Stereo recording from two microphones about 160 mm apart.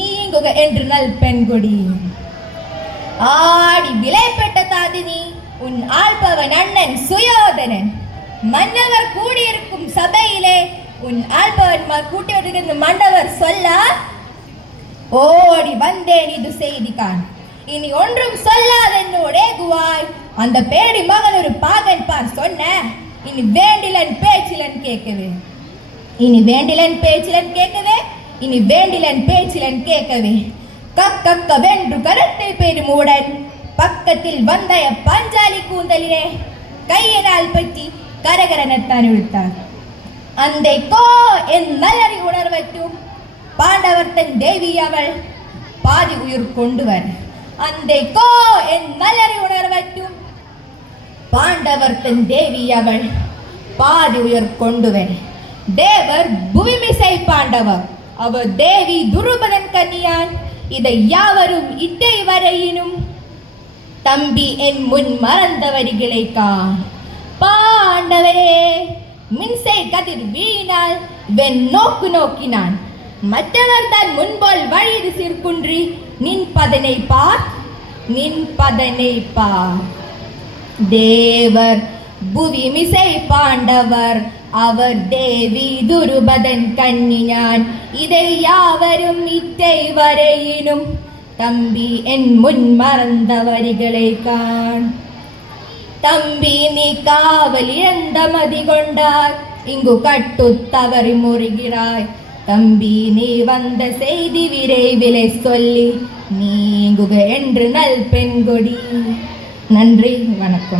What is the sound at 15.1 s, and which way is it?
A woman's voice, 35° right (ahead or behind).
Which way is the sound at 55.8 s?
35° right (ahead or behind).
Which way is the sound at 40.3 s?
35° right (ahead or behind).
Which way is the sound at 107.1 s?
30° right (ahead or behind).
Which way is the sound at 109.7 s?
25° right (ahead or behind).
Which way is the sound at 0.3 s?
30° right (ahead or behind).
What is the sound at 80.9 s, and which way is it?
A woman's voice, 30° right (ahead or behind).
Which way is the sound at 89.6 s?
30° right (ahead or behind).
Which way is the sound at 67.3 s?
35° right (ahead or behind).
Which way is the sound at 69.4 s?
30° right (ahead or behind).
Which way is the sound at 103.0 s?
30° right (ahead or behind).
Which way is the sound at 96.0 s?
30° right (ahead or behind).